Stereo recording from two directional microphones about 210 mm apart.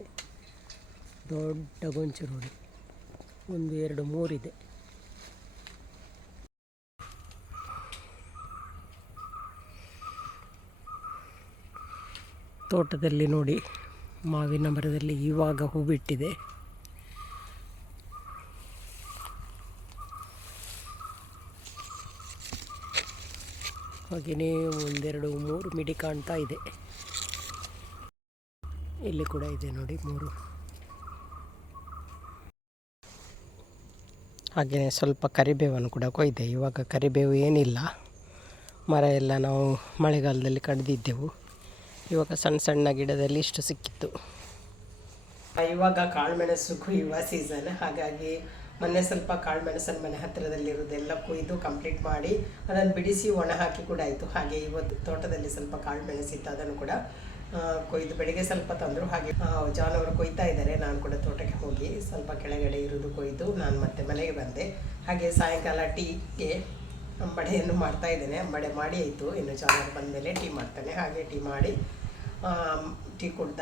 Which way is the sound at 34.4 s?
Centre (ahead or behind).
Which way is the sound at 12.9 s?
15° right (ahead or behind).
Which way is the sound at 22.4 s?
55° right (ahead or behind).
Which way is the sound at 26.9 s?
60° right (ahead or behind).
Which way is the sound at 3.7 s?
5° left (ahead or behind).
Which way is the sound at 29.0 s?
5° left (ahead or behind).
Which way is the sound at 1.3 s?
Centre (ahead or behind).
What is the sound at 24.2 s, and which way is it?
Speech, centre (ahead or behind).